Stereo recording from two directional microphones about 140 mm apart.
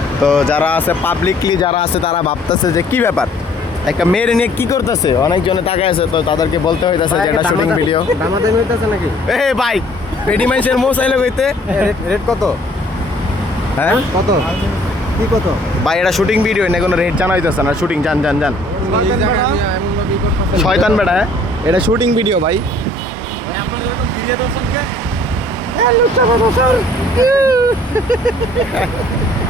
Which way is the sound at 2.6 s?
20° left (ahead or behind).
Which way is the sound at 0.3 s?
5° left (ahead or behind).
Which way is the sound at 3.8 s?
Centre (ahead or behind).